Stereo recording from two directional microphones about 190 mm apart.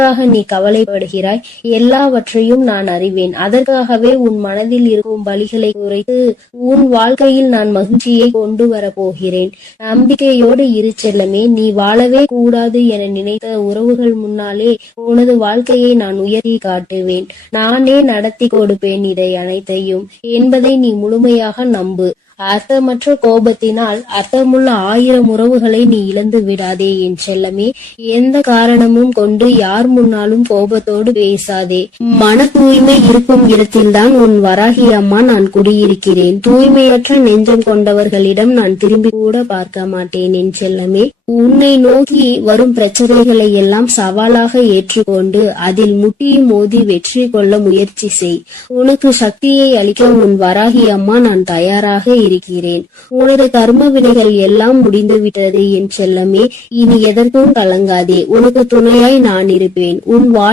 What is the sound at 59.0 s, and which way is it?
Speech, 15° left (ahead or behind).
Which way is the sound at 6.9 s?
10° left (ahead or behind).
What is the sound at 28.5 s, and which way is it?
Speech, 35° right (ahead or behind).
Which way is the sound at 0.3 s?
15° left (ahead or behind).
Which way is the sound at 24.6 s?
10° left (ahead or behind).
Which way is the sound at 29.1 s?
10° left (ahead or behind).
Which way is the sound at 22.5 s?
15° left (ahead or behind).